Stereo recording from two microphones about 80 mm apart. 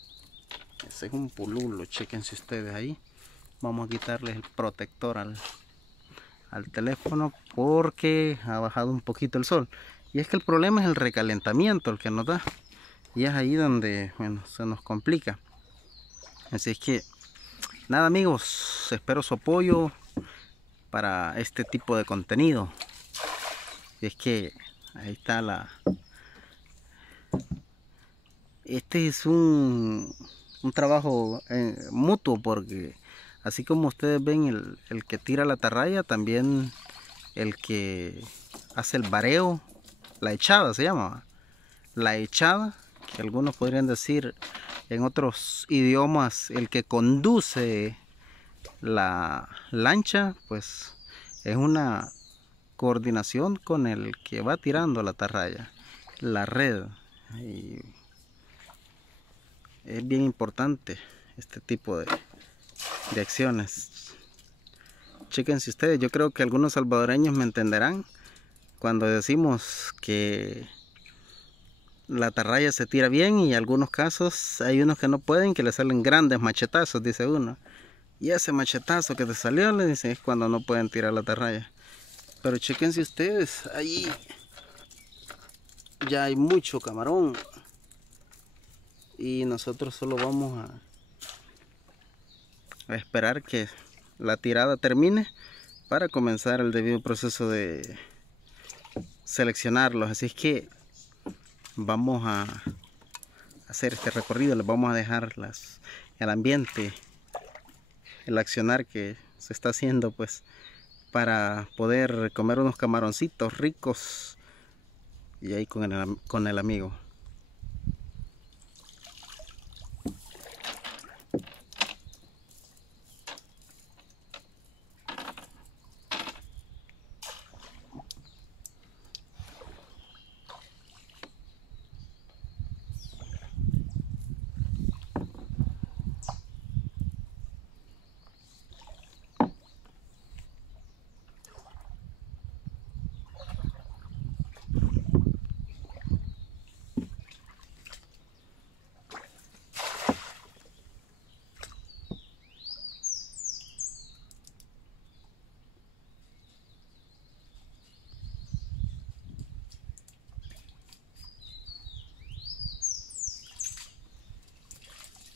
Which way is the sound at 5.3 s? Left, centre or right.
Right.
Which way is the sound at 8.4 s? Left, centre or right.
Right.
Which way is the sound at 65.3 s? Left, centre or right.
Centre.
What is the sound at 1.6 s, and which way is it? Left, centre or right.
Speech, left.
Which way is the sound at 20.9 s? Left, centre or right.
Centre.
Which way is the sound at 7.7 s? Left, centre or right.
Centre.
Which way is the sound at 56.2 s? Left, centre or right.
Centre.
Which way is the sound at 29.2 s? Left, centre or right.
Right.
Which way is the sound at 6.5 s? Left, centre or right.
Centre.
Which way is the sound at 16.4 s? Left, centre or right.
Centre.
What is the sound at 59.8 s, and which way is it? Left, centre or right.
Speech, centre.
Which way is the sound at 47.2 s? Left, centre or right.
Centre.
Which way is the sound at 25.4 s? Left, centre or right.
Centre.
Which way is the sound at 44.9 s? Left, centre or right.
Centre.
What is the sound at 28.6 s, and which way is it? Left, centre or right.
Speech, centre.